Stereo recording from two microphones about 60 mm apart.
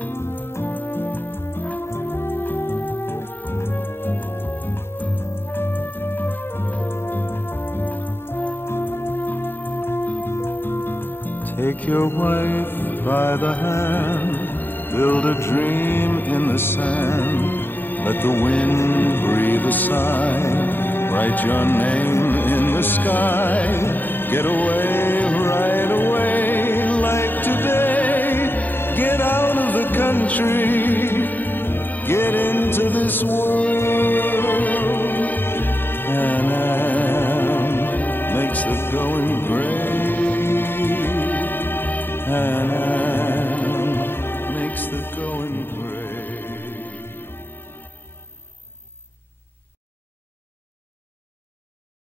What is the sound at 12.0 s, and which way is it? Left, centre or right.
Mantra, left.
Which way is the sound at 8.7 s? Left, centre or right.
Left.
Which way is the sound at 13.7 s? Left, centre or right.
Left.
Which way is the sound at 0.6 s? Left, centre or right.
Left.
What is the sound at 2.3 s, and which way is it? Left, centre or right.
Music, left.